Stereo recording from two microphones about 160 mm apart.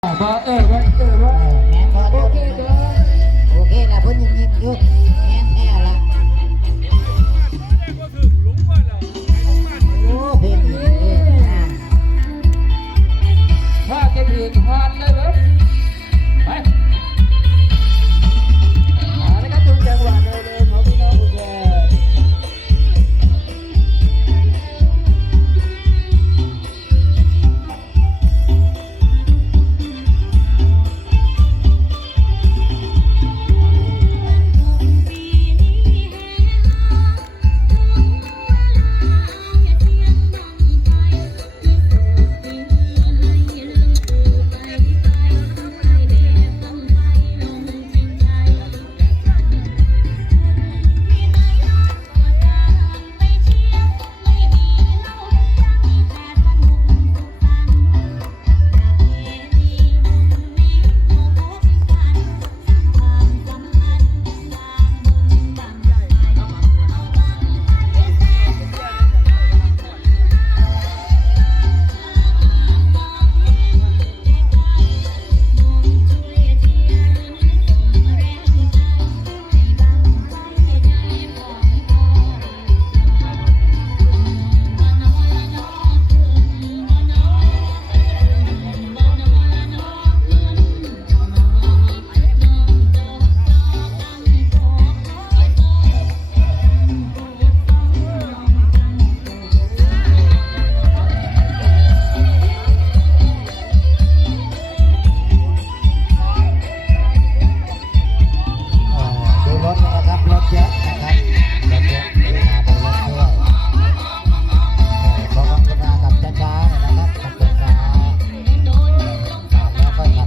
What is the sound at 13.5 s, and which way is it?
Music, 60° right (ahead or behind).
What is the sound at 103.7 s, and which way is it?
Music, 30° right (ahead or behind).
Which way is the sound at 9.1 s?
40° right (ahead or behind).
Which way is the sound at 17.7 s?
65° right (ahead or behind).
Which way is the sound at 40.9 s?
90° right.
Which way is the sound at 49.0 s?
70° right (ahead or behind).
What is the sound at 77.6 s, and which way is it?
Music, 65° right (ahead or behind).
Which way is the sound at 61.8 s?
25° right (ahead or behind).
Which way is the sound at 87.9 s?
35° right (ahead or behind).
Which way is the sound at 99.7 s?
15° left (ahead or behind).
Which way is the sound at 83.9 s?
30° right (ahead or behind).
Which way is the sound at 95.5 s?
35° left (ahead or behind).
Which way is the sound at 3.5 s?
55° right (ahead or behind).